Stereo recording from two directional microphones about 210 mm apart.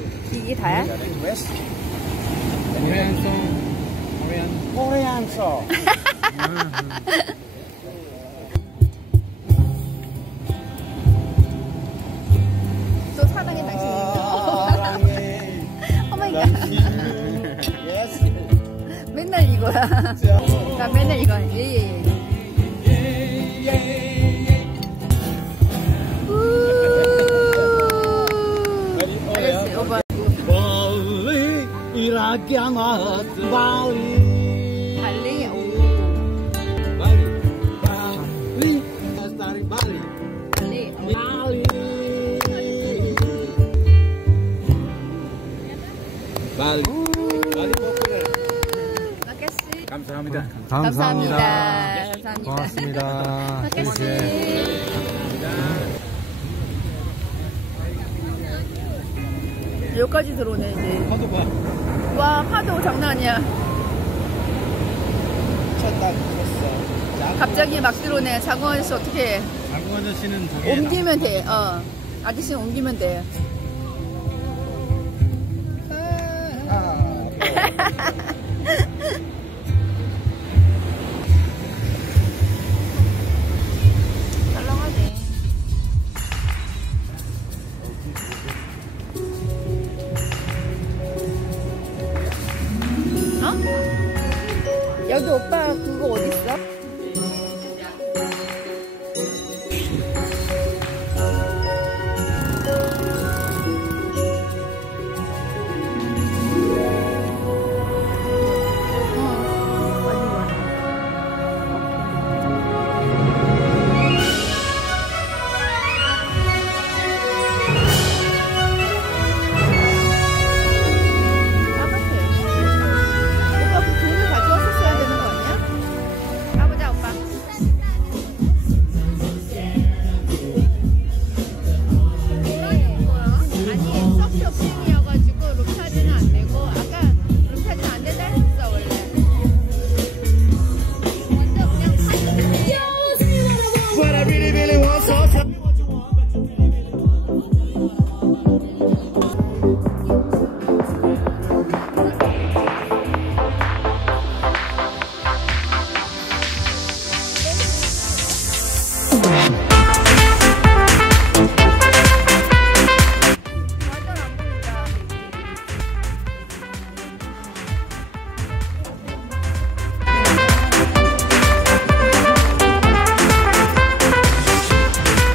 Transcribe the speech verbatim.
Gì thế? West. Korean song. Korean. Korean song. 또 사랑의 당신이죠. 오마이갓. Yes. 맨날 이거야. 나 맨날 이거. 예. Bali. Bali. Bali. Bali. Dari Bali. Bali. Bali. Bali. Bali popular. Makasih. 감사합니다. 감사합니다. 감사합니다. 고맙습니다. Makasih. 여기까지 들어오네 이제. 파도 봐. 와 파도 장난 아니야. 미쳤다 미쳤어. 갑자기 막 들어오네. 장원 아저씨 어떻게 해? 장원 아저씨는 저기 옮기면 돼. 어. 아저씨는 옮기면 돼. 썰렁하네. 여기 오빠 그거 어딨어?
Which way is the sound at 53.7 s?
55° right (ahead or behind).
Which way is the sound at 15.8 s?
5° right (ahead or behind).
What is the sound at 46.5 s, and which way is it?
Speech, 25° left (ahead or behind).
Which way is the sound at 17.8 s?
25° left (ahead or behind).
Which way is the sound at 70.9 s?
15° right (ahead or behind).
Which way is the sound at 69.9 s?
50° left (ahead or behind).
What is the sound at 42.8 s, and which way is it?
Music, 20° left (ahead or behind).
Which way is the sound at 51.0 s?
45° right (ahead or behind).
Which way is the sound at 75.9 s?
40° left (ahead or behind).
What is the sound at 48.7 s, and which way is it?
Run, 50° right (ahead or behind).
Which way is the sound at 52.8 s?
15° left (ahead or behind).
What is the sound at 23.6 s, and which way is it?
Music, 25° left (ahead or behind).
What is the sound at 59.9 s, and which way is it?
Speech, 10° right (ahead or behind).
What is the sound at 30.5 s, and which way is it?
Music, 25° left (ahead or behind).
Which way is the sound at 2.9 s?
45° left (ahead or behind).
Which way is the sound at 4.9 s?
15° left (ahead or behind).